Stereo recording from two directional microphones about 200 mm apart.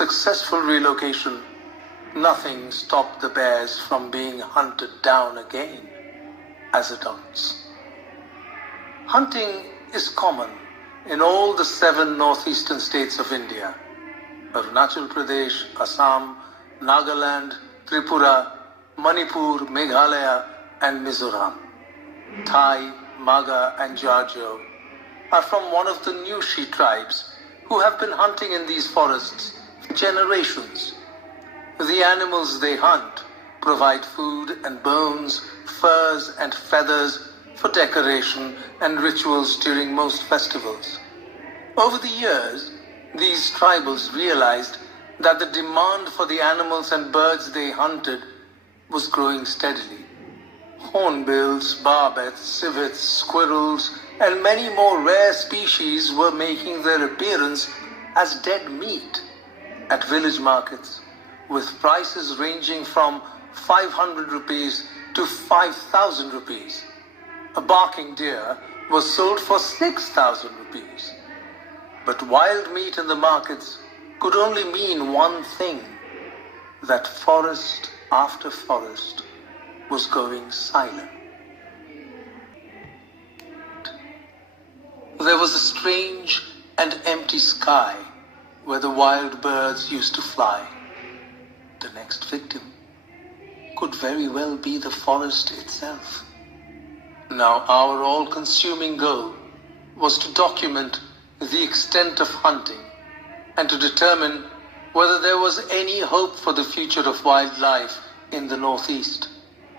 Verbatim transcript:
successful relocation, nothing stopped the bears from being hunted down again as adults. Hunting is common in all the seven northeastern states of India: Arunachal Pradesh, Assam, Nagaland, Tripura, Manipur, Meghalaya, and Mizoram. Thai, Maga, and Jarjo are from one of the Nushi tribes who have been hunting in these forests for generations. The animals they hunt provide food and bones, furs and feathers for decoration and rituals during most festivals. Over the years, these tribals realized that the demand for the animals and birds they hunted was growing steadily. Hornbills, barbets, civets, squirrels, and many more rare species were making their appearance as dead meat at village markets, with prices ranging from five hundred rupees to five thousand rupees. A barking deer was sold for six thousand rupees. But wild meat in the markets could only mean one thing: that forest after forest was going silent. There was a strange and empty sky where the wild birds used to fly. The next victim could very well be the forest itself. Now our all-consuming goal was to document the extent of hunting and to determine whether there was any hope for the future of wildlife in the Northeast.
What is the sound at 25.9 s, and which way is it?
Speech, 15° left (ahead or behind).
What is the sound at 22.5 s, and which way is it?
Speech, 15° left (ahead or behind).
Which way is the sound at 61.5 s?
15° left (ahead or behind).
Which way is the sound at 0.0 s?
15° left (ahead or behind).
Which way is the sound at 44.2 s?
15° left (ahead or behind).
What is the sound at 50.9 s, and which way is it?
A man's voice, 15° left (ahead or behind).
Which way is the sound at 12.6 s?
15° left (ahead or behind).